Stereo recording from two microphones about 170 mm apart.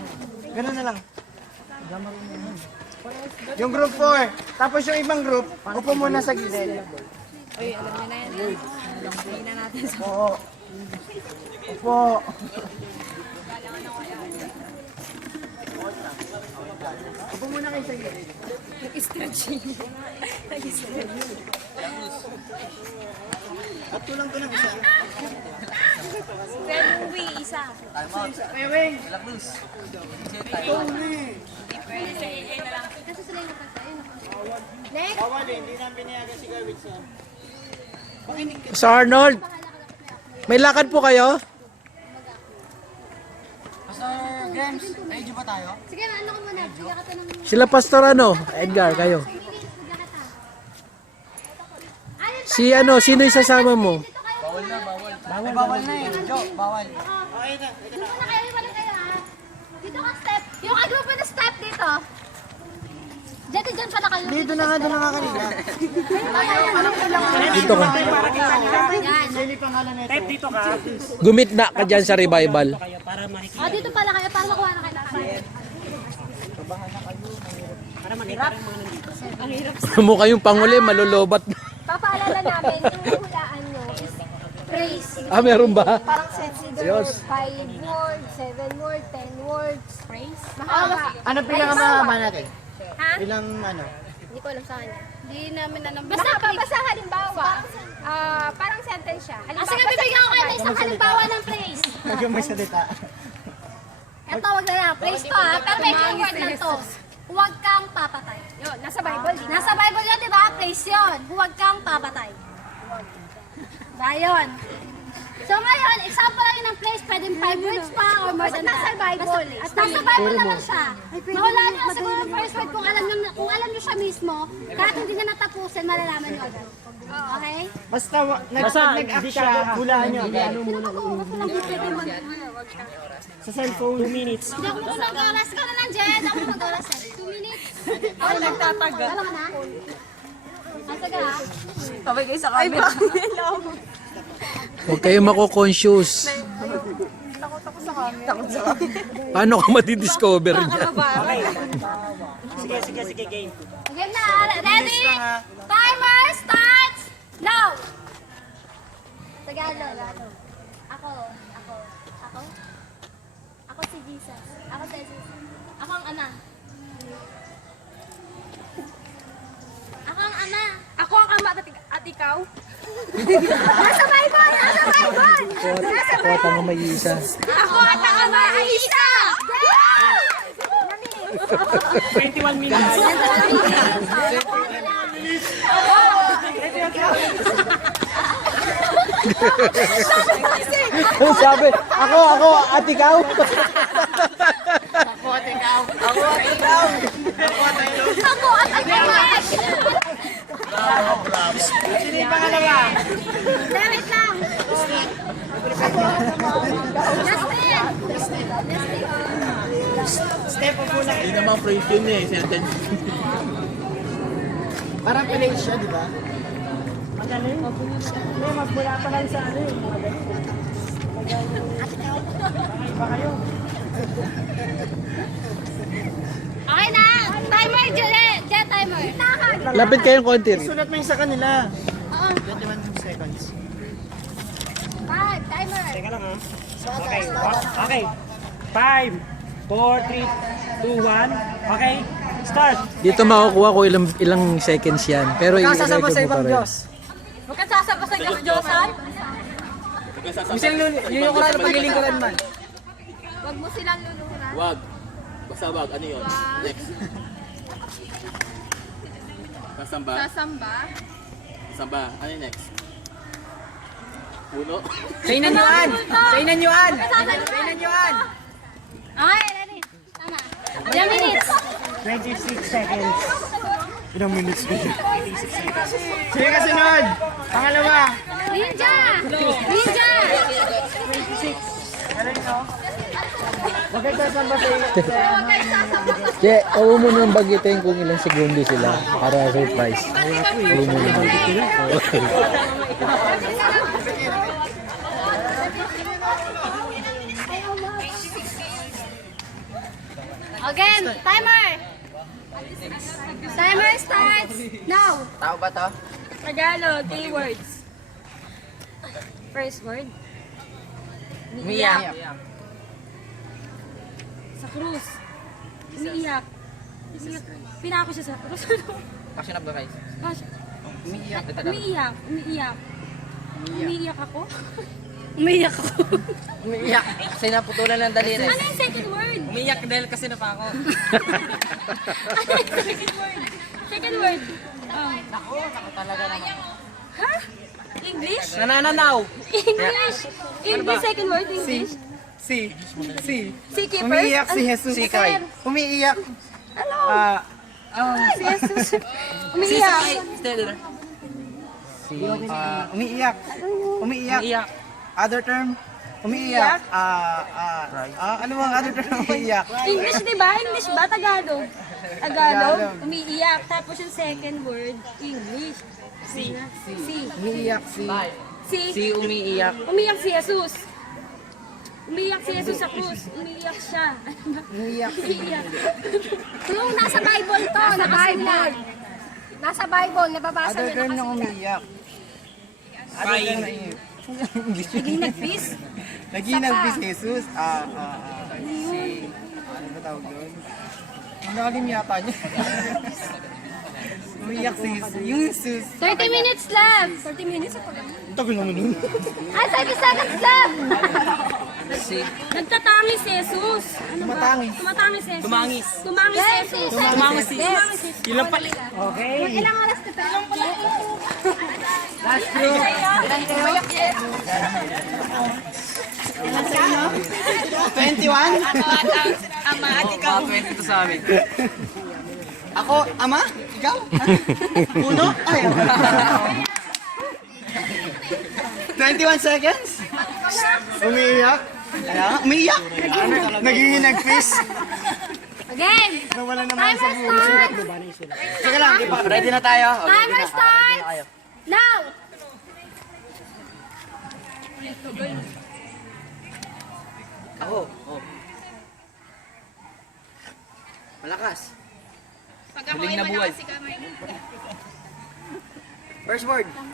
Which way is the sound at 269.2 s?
60° right (ahead or behind).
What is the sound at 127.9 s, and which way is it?
A woman's voice, 50° right (ahead or behind).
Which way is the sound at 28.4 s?
65° right (ahead or behind).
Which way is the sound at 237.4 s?
60° left (ahead or behind).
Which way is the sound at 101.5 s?
5° right (ahead or behind).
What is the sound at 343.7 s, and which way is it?
Speech, 20° left (ahead or behind).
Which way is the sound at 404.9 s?
70° left (ahead or behind).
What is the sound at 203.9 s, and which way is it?
Speech, 10° right (ahead or behind).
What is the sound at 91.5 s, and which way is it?
A woman's voice, 15° right (ahead or behind).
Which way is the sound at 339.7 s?
50° left (ahead or behind).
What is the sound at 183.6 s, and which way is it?
Chatter, 50° right (ahead or behind).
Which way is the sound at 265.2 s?
70° left (ahead or behind).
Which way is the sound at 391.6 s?
10° right (ahead or behind).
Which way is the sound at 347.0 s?
5° left (ahead or behind).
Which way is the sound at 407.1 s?
35° left (ahead or behind).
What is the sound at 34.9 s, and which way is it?
Speech, 55° right (ahead or behind).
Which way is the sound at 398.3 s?
45° left (ahead or behind).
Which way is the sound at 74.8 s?
50° right (ahead or behind).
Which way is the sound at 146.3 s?
20° left (ahead or behind).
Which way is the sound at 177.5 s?
65° right (ahead or behind).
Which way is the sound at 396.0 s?
30° left (ahead or behind).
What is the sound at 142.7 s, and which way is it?
Speech, centre (ahead or behind).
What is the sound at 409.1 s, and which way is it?
A child's voice, 55° left (ahead or behind).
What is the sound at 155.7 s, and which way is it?
Child singing, 10° right (ahead or behind).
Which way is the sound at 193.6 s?
15° right (ahead or behind).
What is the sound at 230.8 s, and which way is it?
Speech, 35° right (ahead or behind).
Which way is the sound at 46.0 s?
55° right (ahead or behind).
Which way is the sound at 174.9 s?
65° left (ahead or behind).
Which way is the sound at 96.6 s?
10° right (ahead or behind).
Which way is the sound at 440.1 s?
45° right (ahead or behind).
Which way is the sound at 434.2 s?
20° left (ahead or behind).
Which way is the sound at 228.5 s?
55° right (ahead or behind).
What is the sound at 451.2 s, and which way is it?
A man's voice, 65° left (ahead or behind).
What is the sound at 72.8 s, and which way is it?
A man's voice, 55° right (ahead or behind).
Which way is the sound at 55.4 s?
20° left (ahead or behind).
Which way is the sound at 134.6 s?
40° right (ahead or behind).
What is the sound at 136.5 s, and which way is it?
Speech, 80° right.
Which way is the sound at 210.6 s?
50° right (ahead or behind).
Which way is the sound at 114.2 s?
15° right (ahead or behind).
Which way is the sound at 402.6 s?
80° left.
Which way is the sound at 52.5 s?
10° left (ahead or behind).